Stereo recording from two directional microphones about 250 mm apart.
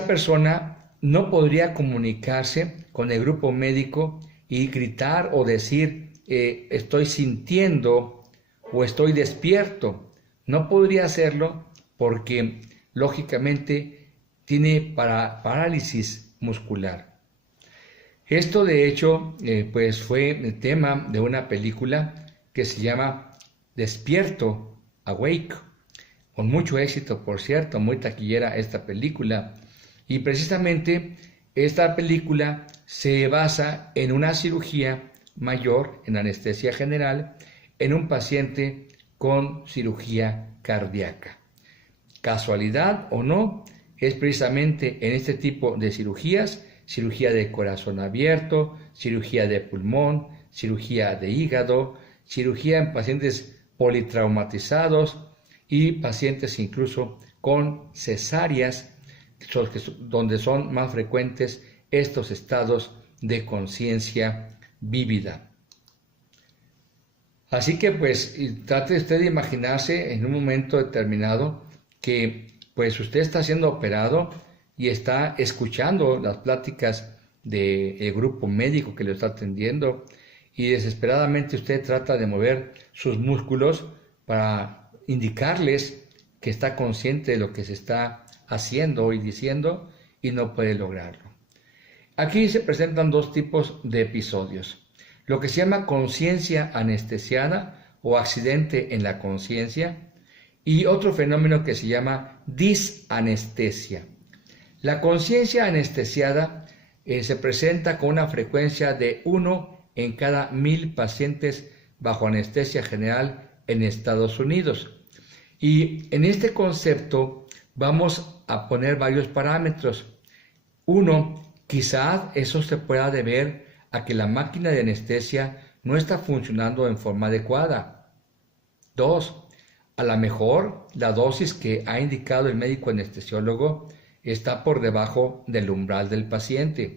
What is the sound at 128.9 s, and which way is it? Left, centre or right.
Speech, right.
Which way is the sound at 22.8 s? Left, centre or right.
Right.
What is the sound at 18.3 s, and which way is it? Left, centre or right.
Speech, right.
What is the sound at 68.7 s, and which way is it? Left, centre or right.
Speech, right.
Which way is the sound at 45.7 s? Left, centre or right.
Right.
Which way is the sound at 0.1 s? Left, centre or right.
Right.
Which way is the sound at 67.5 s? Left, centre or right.
Right.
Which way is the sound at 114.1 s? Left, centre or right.
Right.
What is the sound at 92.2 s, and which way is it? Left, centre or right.
Speech, right.